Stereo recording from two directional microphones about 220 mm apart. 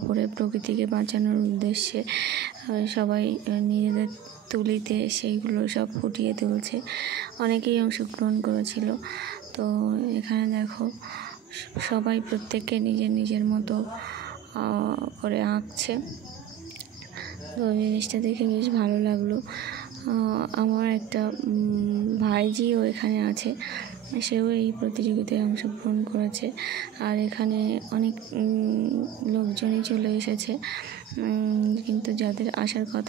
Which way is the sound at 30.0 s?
50° right (ahead or behind).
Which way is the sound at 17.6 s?
50° right (ahead or behind).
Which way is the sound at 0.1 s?
50° right (ahead or behind).